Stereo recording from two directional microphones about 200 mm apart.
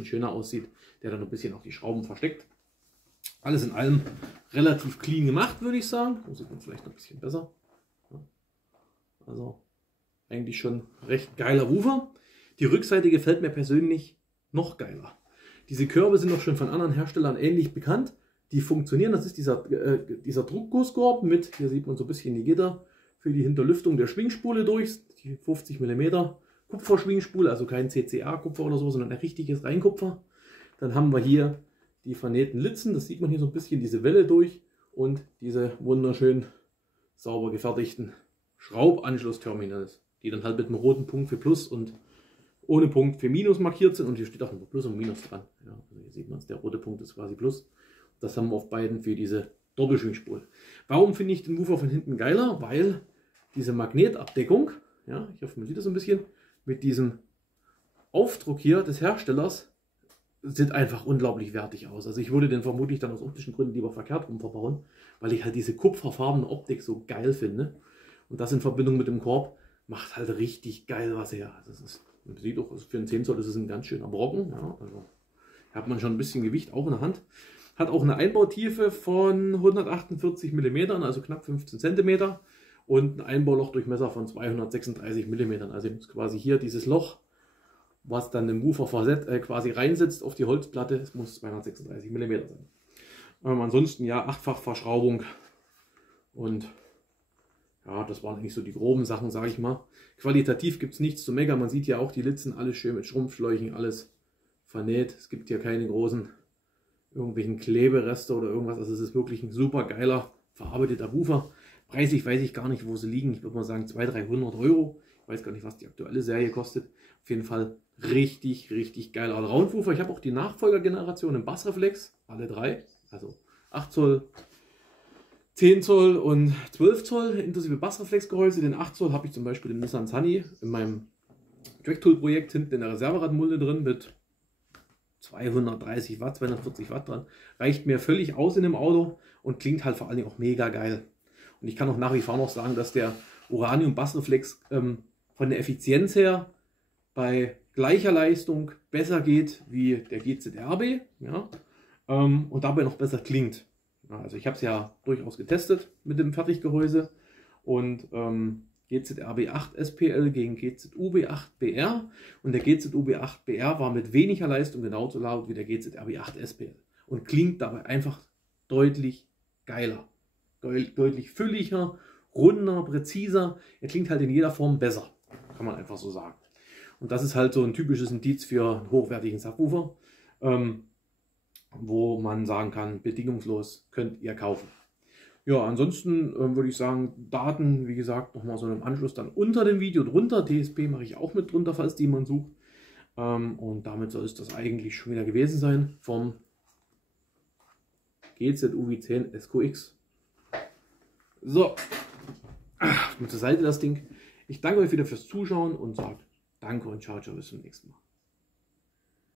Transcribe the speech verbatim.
schöner aussieht, der dann ein bisschen auch die Schrauben versteckt. Alles in allem relativ clean gemacht, würde ich sagen. So sieht man vielleicht noch ein bisschen besser. Also eigentlich schon recht geiler Woofer. Die Rückseite gefällt mir persönlich noch geiler. Diese Körbe sind auch schon von anderen Herstellern ähnlich bekannt. Die funktionieren. Das ist dieser, äh, dieser Druckgusskorb mit, hier sieht man so ein bisschen die Gitter für die Hinterlüftung der Schwingspule durch. Die fünfzig Millimeter Kupferschwingspule, also kein C C A-Kupfer oder so, sondern ein richtiges Reinkupfer. Dann haben wir hier die vernähten Litzen. Das sieht man hier so ein bisschen, diese Welle durch. Und diese wunderschön sauber gefertigten Schraubanschlussterminals, die dann halt mit einem roten Punkt für Plus und ohne Punkt für Minus markiert sind. Und hier steht auch noch Plus und Minus dran. Ja, also hier sieht man es, der rote Punkt ist quasi Plus. Das haben wir auf beiden für diese Doppelschwingspule. Warum finde ich den Woofer von hinten geiler? Weil diese Magnetabdeckung, ja, ich hoffe, man sieht das ein bisschen, mit diesem Aufdruck hier des Herstellers sieht einfach unglaublich wertig aus. Also ich würde den vermutlich dann aus optischen Gründen lieber verkehrt rum verbauen, weil ich halt diese kupferfarbene Optik so geil finde. Und das in Verbindung mit dem Korb macht halt richtig geil was her. Das ist, man sieht auch, für einen zehn Zoll ist es ein ganz schöner Brocken. Ja, also hat man schon ein bisschen Gewicht auch in der Hand. Hat auch eine Einbautiefe von hundertachtundvierzig Millimeter, also knapp fünfzehn Zentimeter. Und ein Einbaulochdurchmesser von zweihundertsechsunddreißig Millimeter. Also quasi hier dieses Loch, was dann im Woofer versetzt, äh, quasi reinsetzt auf die Holzplatte, es muss zweihundertsechsunddreißig Millimeter sein. Ähm, ansonsten ja, achtfach Verschraubung. Und ja, das waren eigentlich so die groben Sachen, sage ich mal. Qualitativ gibt es nichts zu meckern. Man sieht ja auch die Litzen, alles schön mit Schrumpfschläuchen, alles vernäht. Es gibt hier keine großen irgendwelchen Klebereste oder irgendwas. Also es ist wirklich ein super geiler, verarbeiteter Woofer. Preislich weiß ich gar nicht, wo sie liegen. Ich würde mal sagen zweihundert, dreihundert Euro. Ich weiß gar nicht, was die aktuelle Serie kostet. Auf jeden Fall richtig, richtig geiler Allround-Woofer. Ich habe auch die Nachfolgergeneration im Bassreflex. Alle drei. Also acht Zoll, zehn Zoll und zwölf Zoll inklusive Bassreflexgehäuse. Den acht Zoll habe ich zum Beispiel im Nissan Sunny in meinem Tracktool-Projekt hinten in der Reserveradmulde drin mit zweihundertdreißig Watt, zweihundertvierzig Watt dran. Reicht mir völlig aus in dem Auto und klingt halt vor allen Dingen auch mega geil. Und ich kann auch nach wie vor noch sagen, dass der Oranium Bassreflex ähm, von der Effizienz her bei gleicher Leistung besser geht wie der G Z R B, ja, ähm, und dabei noch besser klingt. Ja, also ich habe es ja durchaus getestet mit dem Fertiggehäuse und ähm, G Z R B acht S P L gegen G Z U B acht B R und der G Z U B acht B R war mit weniger Leistung genauso laut wie der G Z R B acht S P L und klingt dabei einfach deutlich geiler, Deut deutlich fülliger, runder, präziser. Er klingt halt in jeder Form besser, kann man einfach so sagen. Und das ist halt so ein typisches Indiz für einen hochwertigen Subwoofer, ähm, wo man sagen kann, bedingungslos könnt ihr kaufen. Ja, ansonsten äh, würde ich sagen, Daten, wie gesagt, nochmal so im Anschluss dann unter dem Video drunter. D S P mache ich auch mit drunter, falls die jemand sucht. Ähm, und damit soll es das eigentlich schon wieder gewesen sein vom G Z U V zehn S Q X. So, ach, zur Seite das Ding. Ich danke euch wieder fürs Zuschauen und sage danke und ciao, ciao, bis zum nächsten Mal.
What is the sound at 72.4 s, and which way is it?
Speech, 5° right (ahead or behind).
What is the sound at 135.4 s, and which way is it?
Speech, centre (ahead or behind).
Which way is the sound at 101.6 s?
20° right (ahead or behind).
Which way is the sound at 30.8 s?
15° right (ahead or behind).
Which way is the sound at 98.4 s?
5° right (ahead or behind).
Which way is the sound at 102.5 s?
5° right (ahead or behind).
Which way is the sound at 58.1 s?
5° right (ahead or behind).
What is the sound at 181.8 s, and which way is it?
Speech, 5° left (ahead or behind).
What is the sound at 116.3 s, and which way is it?
Speech, 5° left (ahead or behind).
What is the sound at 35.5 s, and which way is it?
Speech, 10° right (ahead or behind).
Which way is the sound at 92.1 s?
Centre (ahead or behind).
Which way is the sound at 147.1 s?
Centre (ahead or behind).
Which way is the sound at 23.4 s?
10° right (ahead or behind).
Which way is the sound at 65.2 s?
5° right (ahead or behind).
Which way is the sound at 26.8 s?
Centre (ahead or behind).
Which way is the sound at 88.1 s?
Centre (ahead or behind).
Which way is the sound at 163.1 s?
5° left (ahead or behind).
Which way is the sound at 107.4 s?
5° right (ahead or behind).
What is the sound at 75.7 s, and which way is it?
Speech, centre (ahead or behind).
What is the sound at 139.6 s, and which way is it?
Speech, centre (ahead or behind).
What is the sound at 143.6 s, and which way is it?
Speech, 5° left (ahead or behind).